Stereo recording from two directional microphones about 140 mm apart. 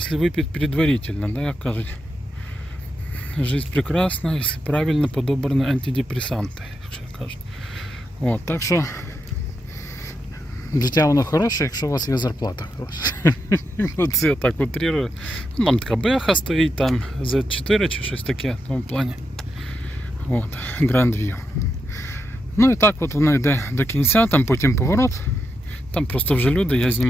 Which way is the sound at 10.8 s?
25° left (ahead or behind).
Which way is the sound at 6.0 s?
5° left (ahead or behind).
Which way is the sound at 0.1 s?
Centre (ahead or behind).